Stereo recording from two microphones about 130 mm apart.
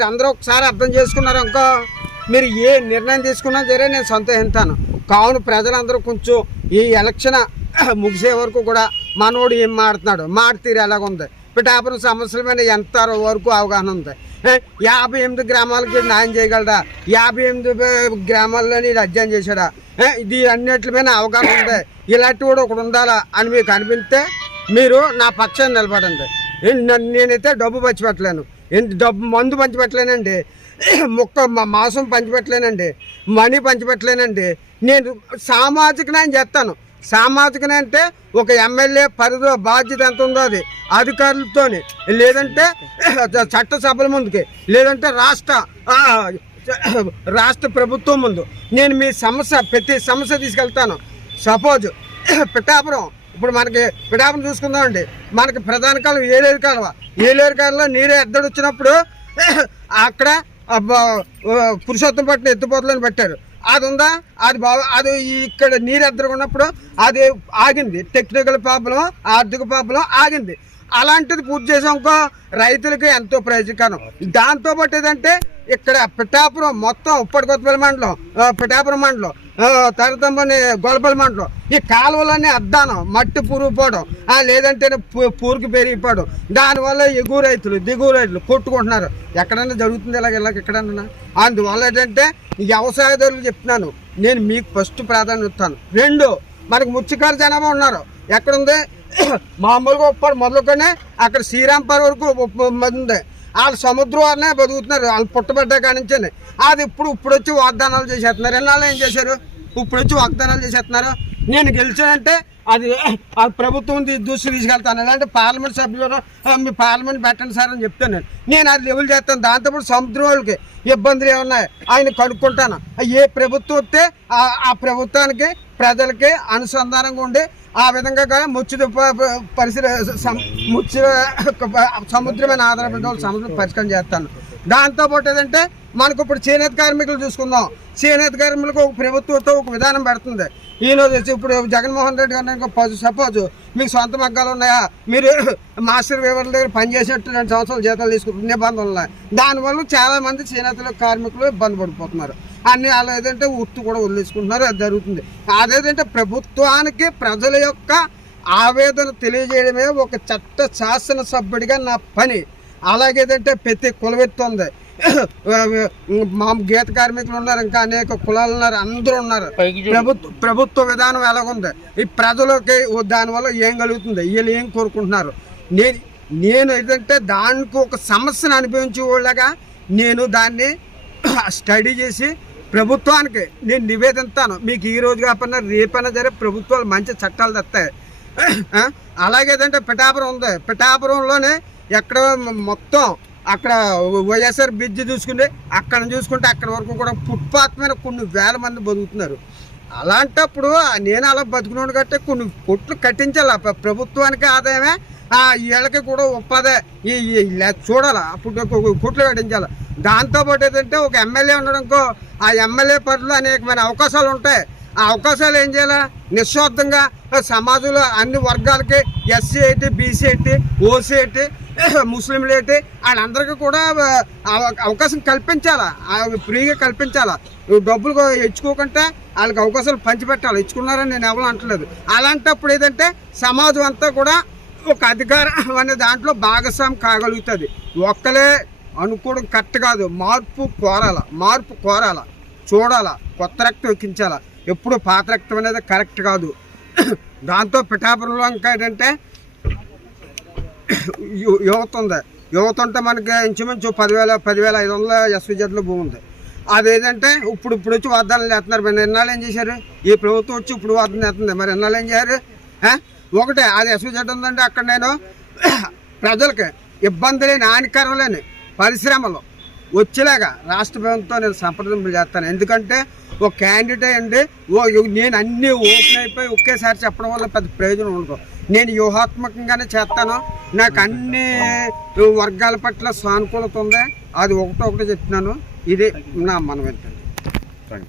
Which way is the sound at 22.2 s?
30° left (ahead or behind).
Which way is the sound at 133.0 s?
30° left (ahead or behind).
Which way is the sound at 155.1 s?
40° left (ahead or behind).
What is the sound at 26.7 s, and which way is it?
A man's voice, 40° left (ahead or behind).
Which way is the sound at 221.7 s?
35° left (ahead or behind).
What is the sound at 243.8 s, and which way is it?
A man's voice, 25° left (ahead or behind).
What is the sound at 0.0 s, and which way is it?
Speech, 40° left (ahead or behind).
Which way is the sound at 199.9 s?
30° left (ahead or behind).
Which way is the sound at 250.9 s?
20° left (ahead or behind).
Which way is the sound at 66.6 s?
30° left (ahead or behind).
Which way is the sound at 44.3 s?
30° left (ahead or behind).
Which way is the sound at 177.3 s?
30° left (ahead or behind).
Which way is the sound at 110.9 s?
40° left (ahead or behind).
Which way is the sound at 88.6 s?
35° left (ahead or behind).